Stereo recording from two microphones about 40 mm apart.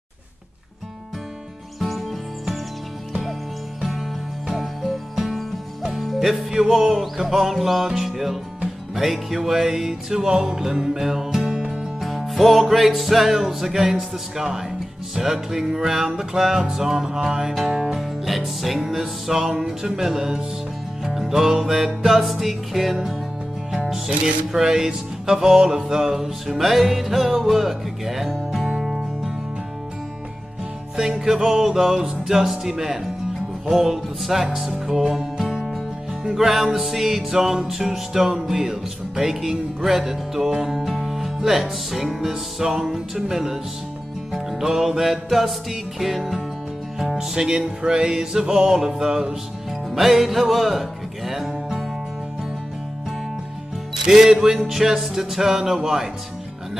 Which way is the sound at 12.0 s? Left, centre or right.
Centre.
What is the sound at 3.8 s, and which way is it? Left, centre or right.
Music, centre.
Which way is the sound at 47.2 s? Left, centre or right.
Centre.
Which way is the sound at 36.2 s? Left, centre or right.
Centre.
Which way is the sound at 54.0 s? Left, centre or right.
Centre.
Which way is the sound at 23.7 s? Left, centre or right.
Centre.